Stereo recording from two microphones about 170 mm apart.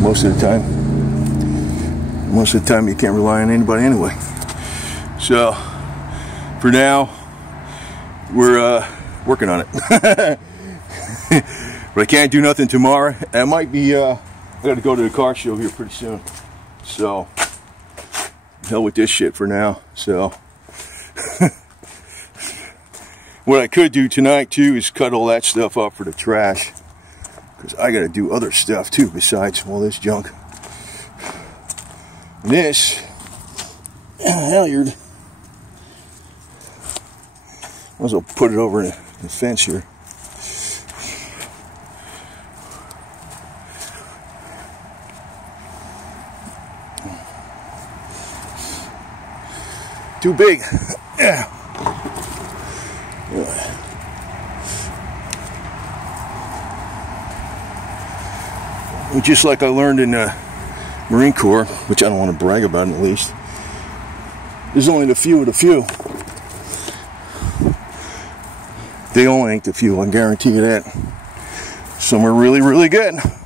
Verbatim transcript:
Most of the time, most of the time you can't rely on anybody anyway. So, for now, we're uh, working on it. But I can't do nothing tomorrow. I might be, uh, I gotta go to the car show here pretty soon. So, hell with this shit for now. So, what I could do tonight too is cut all that stuff up for the trash. Because I gotta do other stuff too besides all this junk. This halyard, might as well put it over the fence here. Too big. Yeah. Just like I learned in the Marine Corps, which I don't want to brag about at least, there's only the few of the few. They only ain't the few, I guarantee you that. Some are really, really good.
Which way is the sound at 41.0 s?
15° right (ahead or behind).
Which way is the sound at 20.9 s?
15° right (ahead or behind).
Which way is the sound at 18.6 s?
10° right (ahead or behind).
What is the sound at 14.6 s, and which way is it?
Speech, 5° right (ahead or behind).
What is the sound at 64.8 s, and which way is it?
Speech, 55° right (ahead or behind).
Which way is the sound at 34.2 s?
35° right (ahead or behind).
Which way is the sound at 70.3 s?
30° right (ahead or behind).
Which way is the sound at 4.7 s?
5° right (ahead or behind).